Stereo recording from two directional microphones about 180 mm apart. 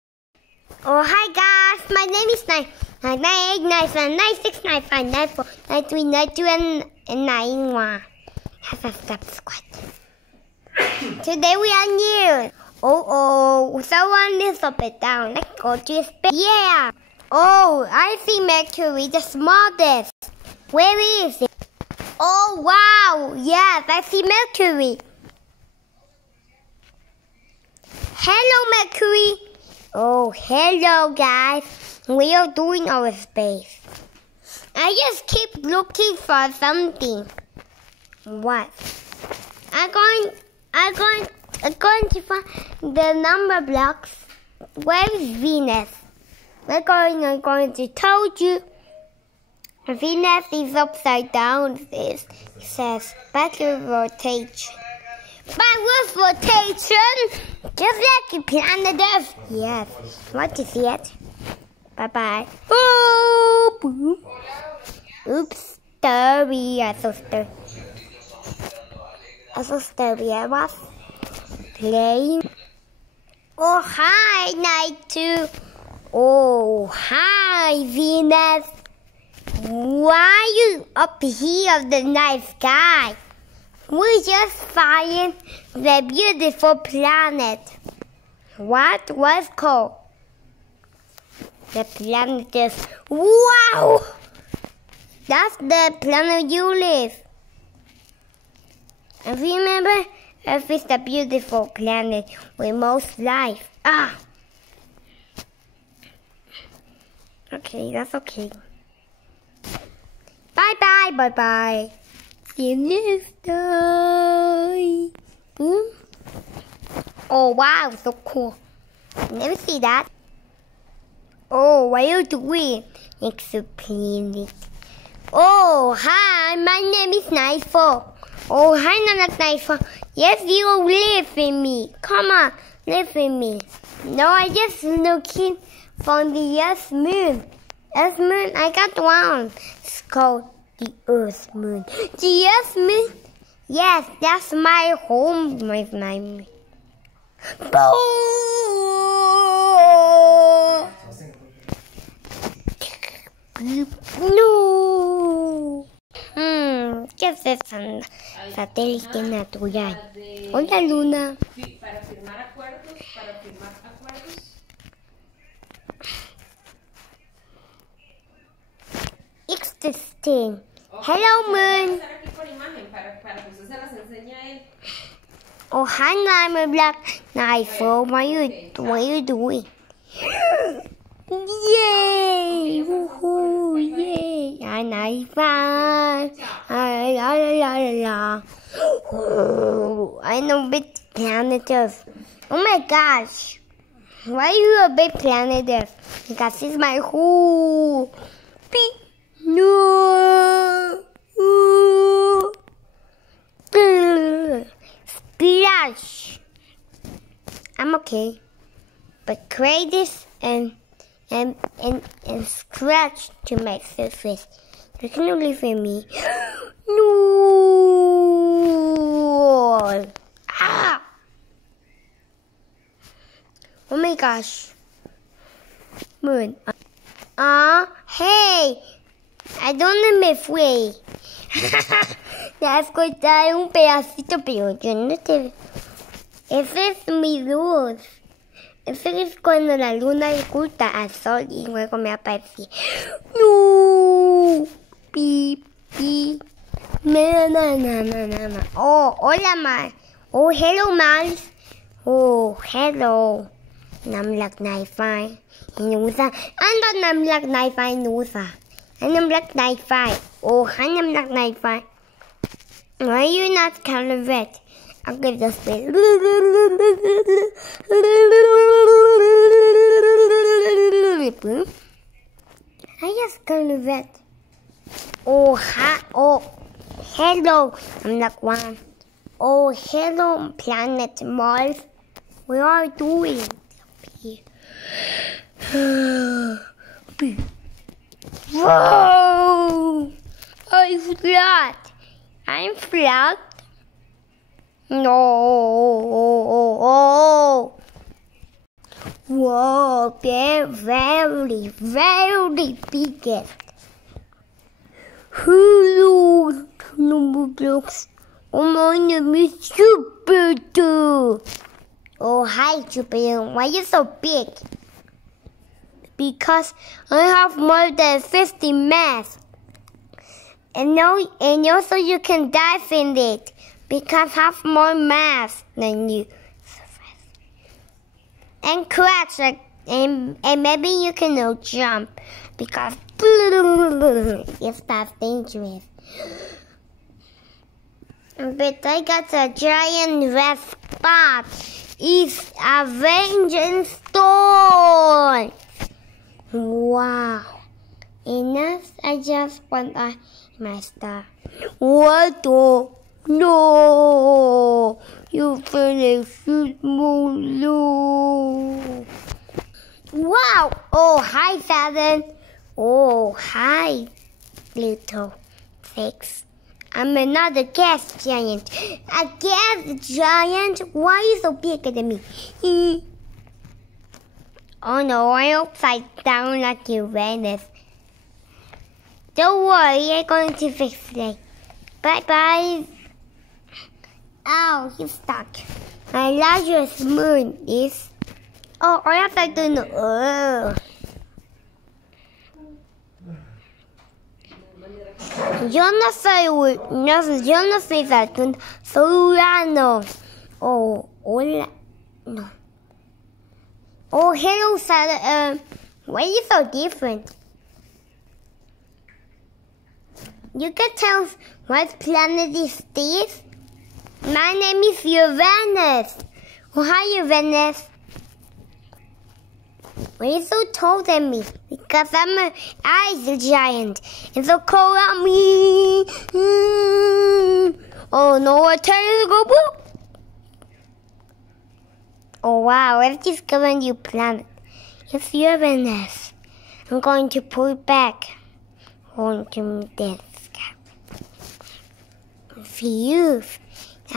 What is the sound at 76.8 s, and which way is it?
Child singing, 20° left (ahead or behind).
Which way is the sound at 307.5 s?
20° left (ahead or behind).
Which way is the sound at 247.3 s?
25° right (ahead or behind).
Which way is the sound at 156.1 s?
25° left (ahead or behind).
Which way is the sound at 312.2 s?
25° left (ahead or behind).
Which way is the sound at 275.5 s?
10° left (ahead or behind).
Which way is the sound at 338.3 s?
15° left (ahead or behind).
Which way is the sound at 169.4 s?
20° left (ahead or behind).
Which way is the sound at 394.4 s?
15° left (ahead or behind).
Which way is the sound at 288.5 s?
10° left (ahead or behind).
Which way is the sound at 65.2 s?
20° left (ahead or behind).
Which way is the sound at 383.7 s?
Centre (ahead or behind).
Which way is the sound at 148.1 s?
50° left (ahead or behind).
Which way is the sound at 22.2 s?
5° left (ahead or behind).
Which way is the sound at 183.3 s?
10° left (ahead or behind).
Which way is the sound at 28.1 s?
20° left (ahead or behind).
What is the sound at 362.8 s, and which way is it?
Speech, 40° left (ahead or behind).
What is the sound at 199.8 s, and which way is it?
A child's voice, 15° left (ahead or behind).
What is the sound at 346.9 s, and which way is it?
A child's voice, 20° left (ahead or behind).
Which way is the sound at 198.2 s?
Centre (ahead or behind).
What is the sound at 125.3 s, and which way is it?
A child's voice, 20° left (ahead or behind).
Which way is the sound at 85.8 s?
15° left (ahead or behind).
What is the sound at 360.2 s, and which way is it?
Speech, 30° left (ahead or behind).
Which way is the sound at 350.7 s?
20° left (ahead or behind).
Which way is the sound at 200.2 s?
45° left (ahead or behind).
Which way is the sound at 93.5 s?
10° left (ahead or behind).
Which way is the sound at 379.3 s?
5° left (ahead or behind).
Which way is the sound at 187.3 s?
5° left (ahead or behind).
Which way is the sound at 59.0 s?
25° left (ahead or behind).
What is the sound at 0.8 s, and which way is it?
A child's voice, 15° left (ahead or behind).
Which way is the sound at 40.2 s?
5° left (ahead or behind).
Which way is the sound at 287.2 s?
Centre (ahead or behind).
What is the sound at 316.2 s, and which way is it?
A woman's voice, 15° left (ahead or behind).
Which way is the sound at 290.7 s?
30° left (ahead or behind).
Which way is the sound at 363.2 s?
25° left (ahead or behind).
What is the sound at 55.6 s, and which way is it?
Speech, 30° left (ahead or behind).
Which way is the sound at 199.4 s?
5° left (ahead or behind).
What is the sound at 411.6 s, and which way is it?
A woman's voice, 20° left (ahead or behind).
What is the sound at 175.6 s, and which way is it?
A child's voice, 10° left (ahead or behind).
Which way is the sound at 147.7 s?
30° left (ahead or behind).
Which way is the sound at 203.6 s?
15° left (ahead or behind).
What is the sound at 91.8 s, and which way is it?
A child's voice, 20° left (ahead or behind).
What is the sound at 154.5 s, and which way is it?
A child's voice, 30° left (ahead or behind).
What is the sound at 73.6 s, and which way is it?
A child's voice, 10° left (ahead or behind).